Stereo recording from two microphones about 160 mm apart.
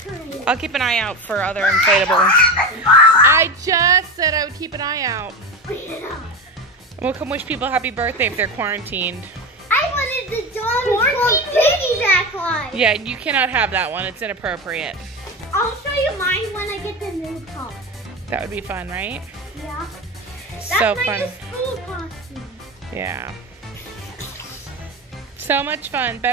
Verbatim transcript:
I'll keep an eye out for other inflatables. I just said I would keep an eye out. We'll come wish people happy birthday if they're quarantined. I wanted the Donald piggyback one. Yeah, you cannot have that one. It's inappropriate. I'll show you mine when I get the new pump. That would be fun, right? Yeah. That's so my fun. New school costume. Yeah. So much fun. Better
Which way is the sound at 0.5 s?
5° right (ahead or behind).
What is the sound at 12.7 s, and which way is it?
Speech, 5° right (ahead or behind).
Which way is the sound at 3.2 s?
15° right (ahead or behind).